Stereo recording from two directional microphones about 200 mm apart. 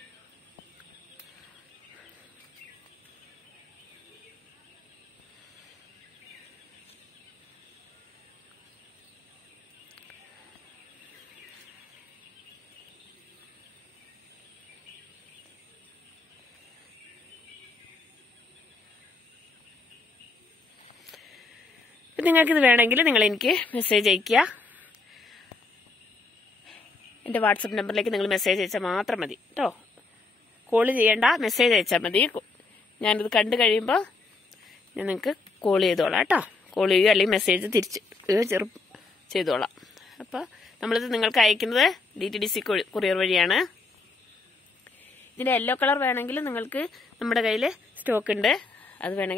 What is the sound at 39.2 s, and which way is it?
A woman's voice, centre (ahead or behind).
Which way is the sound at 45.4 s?
10° left (ahead or behind).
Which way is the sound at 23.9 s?
Centre (ahead or behind).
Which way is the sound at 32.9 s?
5° left (ahead or behind).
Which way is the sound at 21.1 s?
Centre (ahead or behind).